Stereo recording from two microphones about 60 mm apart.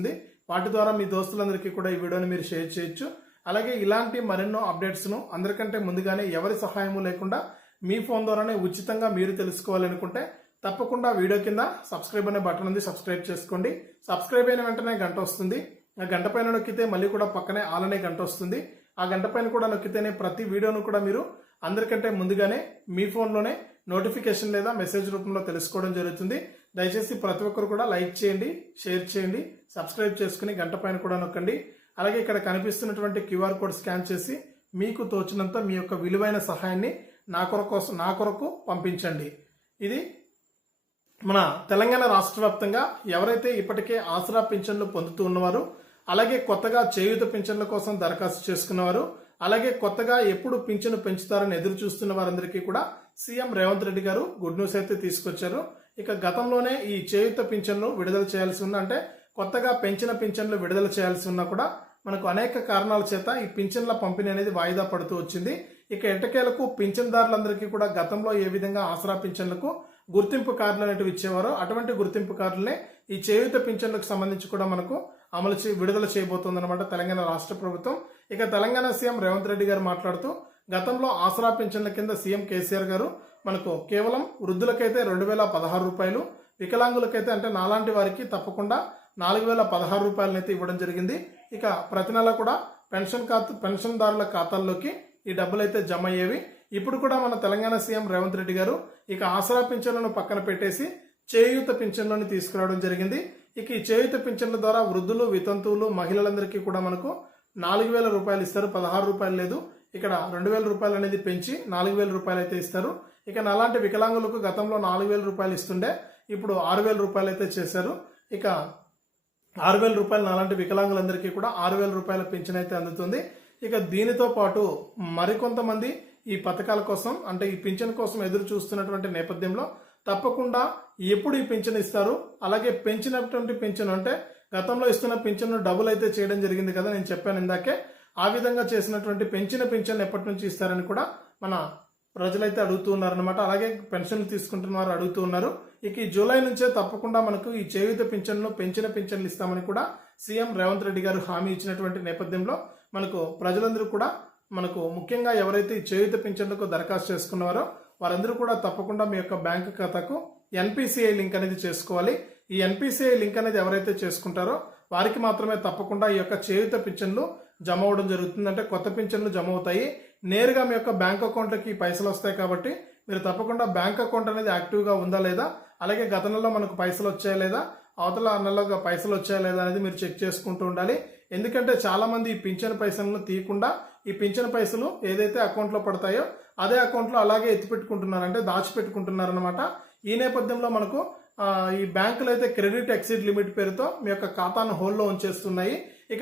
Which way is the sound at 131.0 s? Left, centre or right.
Left.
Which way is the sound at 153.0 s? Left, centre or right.
Left.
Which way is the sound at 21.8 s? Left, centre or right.
Left.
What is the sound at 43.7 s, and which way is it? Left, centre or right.
Speech, left.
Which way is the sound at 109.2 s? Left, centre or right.
Left.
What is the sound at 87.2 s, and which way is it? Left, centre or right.
Speech, left.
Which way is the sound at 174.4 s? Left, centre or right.
Left.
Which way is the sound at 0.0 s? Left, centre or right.
Left.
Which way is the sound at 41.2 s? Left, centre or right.
Left.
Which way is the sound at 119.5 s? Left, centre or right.
Left.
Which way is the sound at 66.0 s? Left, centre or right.
Left.